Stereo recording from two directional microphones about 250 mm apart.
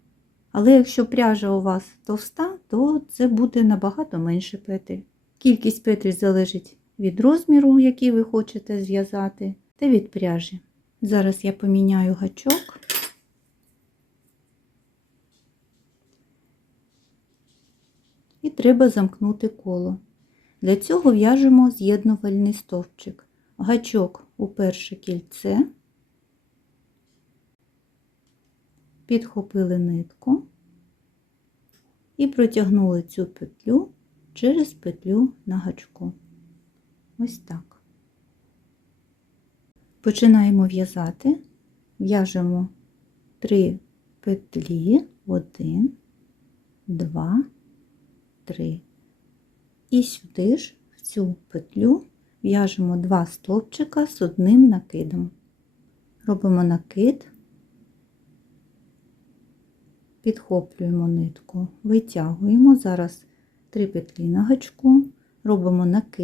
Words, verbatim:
Але якщо пряжа у вас товста, то це буде набагато менше петель. Кількість петель залежить від розміру, який ви хочете зв'язати, та від пряжі. Зараз я поміняю гачок. І треба замкнути коло. Для цього в'яжемо з'єднувальний стовпчик. Гачок у перше кільце, підхопили нитку і протягнули цю петлю через петлю на гачку. Ось так. Починаємо в'язати. В'яжемо три петлі, один, два, три. І сюди ж, в цю петлю, в'яжемо два стовпчика з одним накидом. Робимо накид, підхоплюємо нитку, витягуємо, зараз три петлі на гачку, робимо накид.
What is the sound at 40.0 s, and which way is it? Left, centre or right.
Speech, left.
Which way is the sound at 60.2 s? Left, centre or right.
Centre.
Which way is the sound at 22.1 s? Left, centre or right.
Centre.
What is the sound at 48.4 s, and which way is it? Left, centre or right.
Speech, left.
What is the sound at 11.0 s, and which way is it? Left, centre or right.
Speech, left.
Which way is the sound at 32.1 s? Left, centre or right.
Left.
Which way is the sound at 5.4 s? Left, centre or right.
Centre.